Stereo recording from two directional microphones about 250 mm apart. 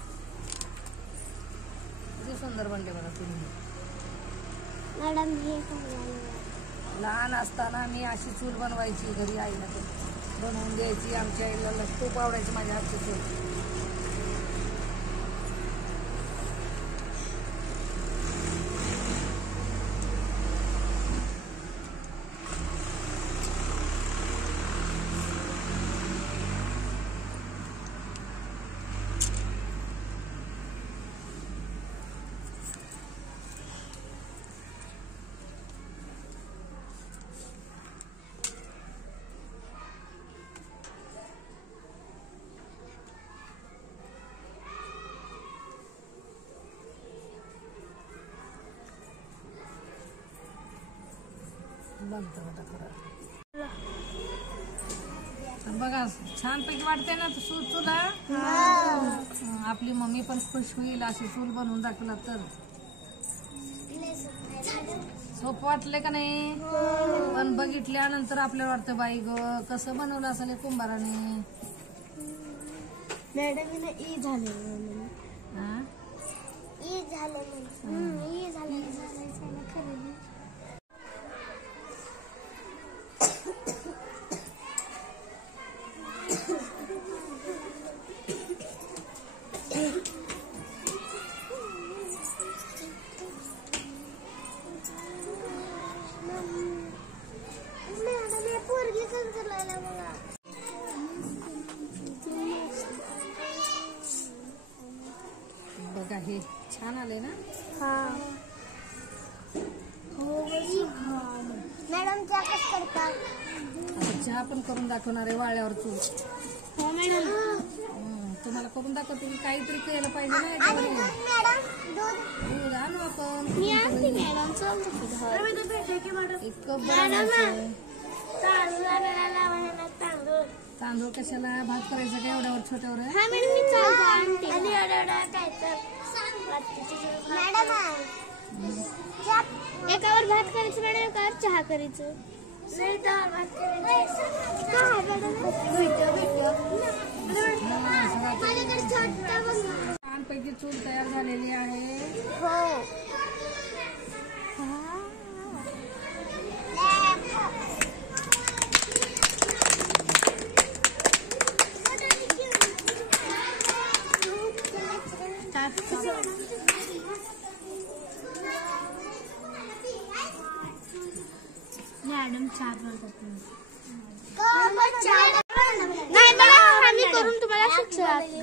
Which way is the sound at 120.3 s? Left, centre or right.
Centre.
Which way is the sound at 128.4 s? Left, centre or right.
Left.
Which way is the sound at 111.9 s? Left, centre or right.
Centre.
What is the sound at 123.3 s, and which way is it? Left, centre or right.
A child's voice, left.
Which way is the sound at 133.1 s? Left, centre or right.
Left.